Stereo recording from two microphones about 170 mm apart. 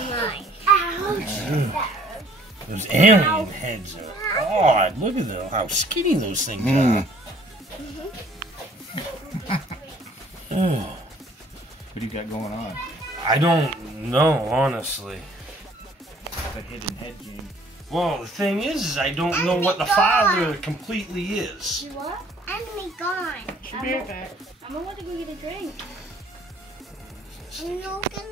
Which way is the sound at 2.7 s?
45° right (ahead or behind).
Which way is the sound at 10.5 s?
45° right (ahead or behind).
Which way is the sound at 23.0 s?
10° left (ahead or behind).